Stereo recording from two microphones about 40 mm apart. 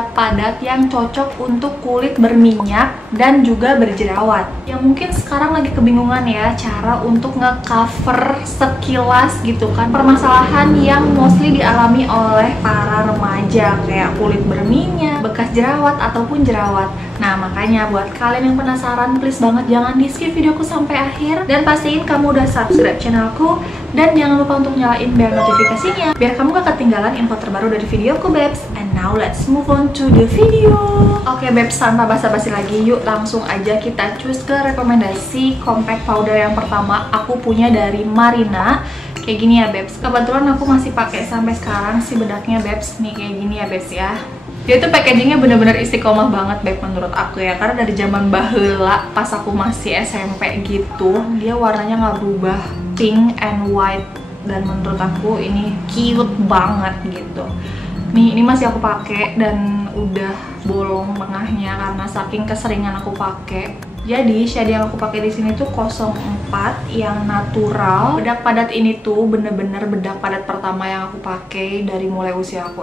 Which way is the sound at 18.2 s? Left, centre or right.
Centre.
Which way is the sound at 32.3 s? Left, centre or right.
Centre.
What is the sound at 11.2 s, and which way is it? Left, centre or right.
A woman's voice, centre.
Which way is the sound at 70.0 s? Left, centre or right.
Centre.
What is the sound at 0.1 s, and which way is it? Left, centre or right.
A woman's voice, centre.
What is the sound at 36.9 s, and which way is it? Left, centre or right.
A woman's voice, centre.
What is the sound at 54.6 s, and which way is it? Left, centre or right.
A woman's voice, centre.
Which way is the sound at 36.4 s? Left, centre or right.
Centre.